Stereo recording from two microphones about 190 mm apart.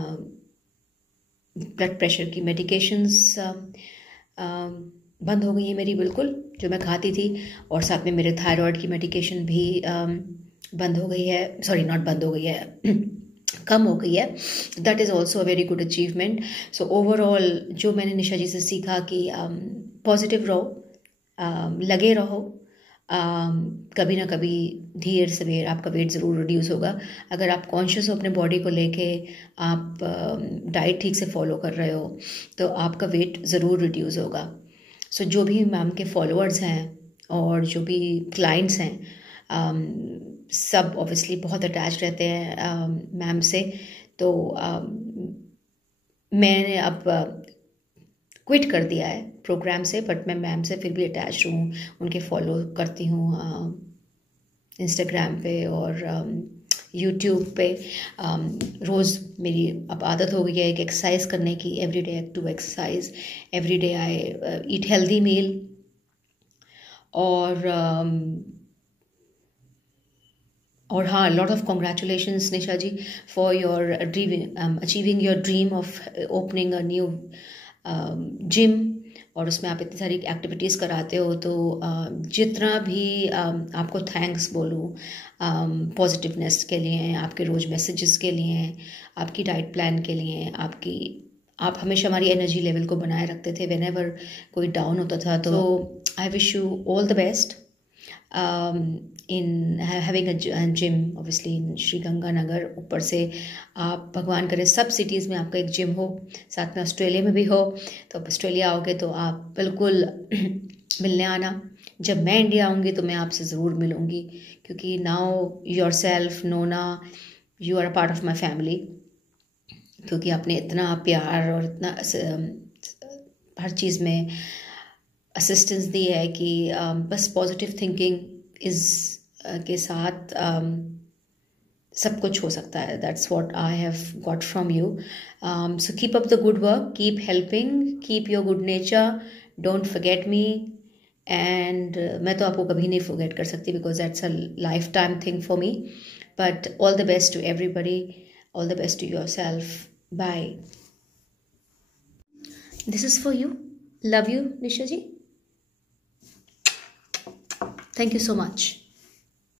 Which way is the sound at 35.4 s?
20° right (ahead or behind).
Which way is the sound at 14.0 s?
45° left (ahead or behind).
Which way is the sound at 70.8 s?
15° right (ahead or behind).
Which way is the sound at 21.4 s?
20° right (ahead or behind).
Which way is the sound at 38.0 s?
45° left (ahead or behind).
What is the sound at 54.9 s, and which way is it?
A woman's voice, 45° left (ahead or behind).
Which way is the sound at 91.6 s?
20° right (ahead or behind).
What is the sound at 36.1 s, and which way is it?
A woman's voice, 45° left (ahead or behind).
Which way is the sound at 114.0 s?
20° right (ahead or behind).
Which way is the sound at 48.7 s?
50° left (ahead or behind).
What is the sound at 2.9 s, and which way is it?
A woman's voice, 45° left (ahead or behind).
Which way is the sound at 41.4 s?
45° left (ahead or behind).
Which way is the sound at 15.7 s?
50° left (ahead or behind).